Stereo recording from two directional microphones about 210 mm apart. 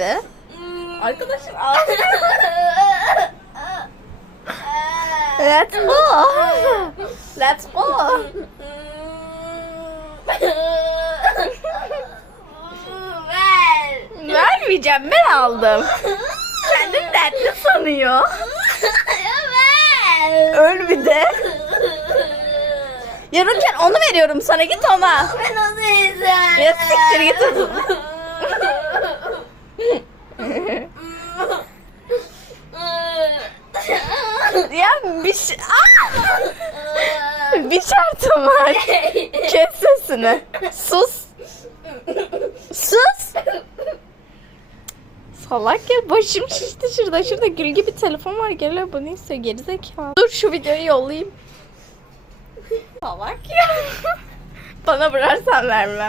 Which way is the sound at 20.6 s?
10° right (ahead or behind).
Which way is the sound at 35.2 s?
10° right (ahead or behind).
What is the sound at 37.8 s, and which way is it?
A woman's voice, 5° left (ahead or behind).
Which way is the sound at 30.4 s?
15° left (ahead or behind).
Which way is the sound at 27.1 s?
Centre (ahead or behind).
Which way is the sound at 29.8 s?
25° left (ahead or behind).